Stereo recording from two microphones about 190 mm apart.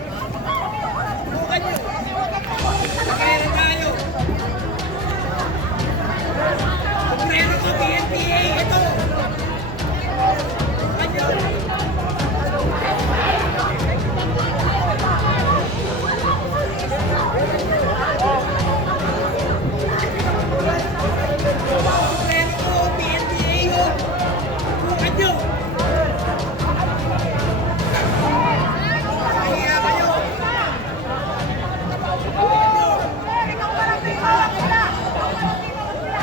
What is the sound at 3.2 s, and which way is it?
Music, 65° left (ahead or behind).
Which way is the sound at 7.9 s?
60° left (ahead or behind).